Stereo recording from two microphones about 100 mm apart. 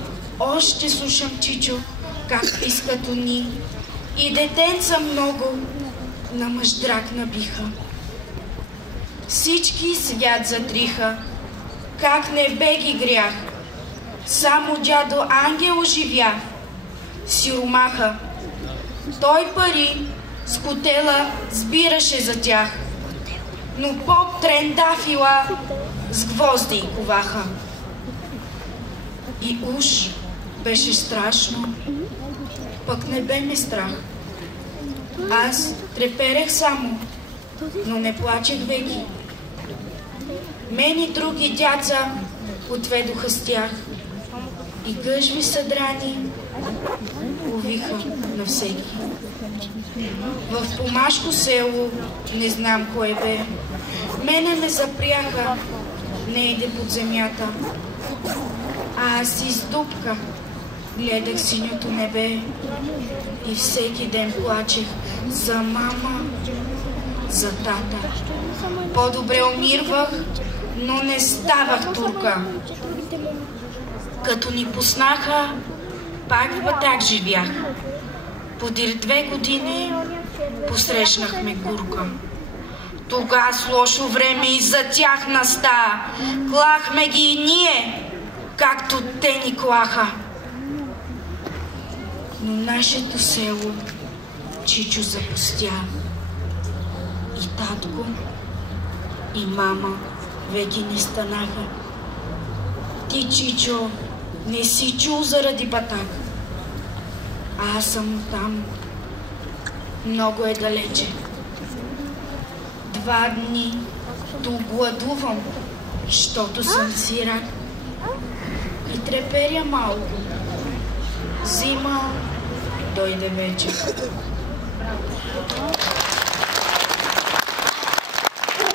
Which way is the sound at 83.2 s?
65° left (ahead or behind).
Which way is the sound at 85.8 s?
60° left (ahead or behind).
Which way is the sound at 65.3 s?
30° left (ahead or behind).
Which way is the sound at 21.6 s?
30° left (ahead or behind).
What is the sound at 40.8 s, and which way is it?
Speech, 30° left (ahead or behind).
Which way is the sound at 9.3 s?
30° left (ahead or behind).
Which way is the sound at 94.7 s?
30° left (ahead or behind).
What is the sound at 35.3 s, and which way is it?
Speech, 30° left (ahead or behind).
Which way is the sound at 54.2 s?
30° left (ahead or behind).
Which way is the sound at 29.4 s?
30° left (ahead or behind).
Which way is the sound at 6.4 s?
35° left (ahead or behind).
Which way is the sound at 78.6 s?
65° left (ahead or behind).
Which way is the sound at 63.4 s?
30° left (ahead or behind).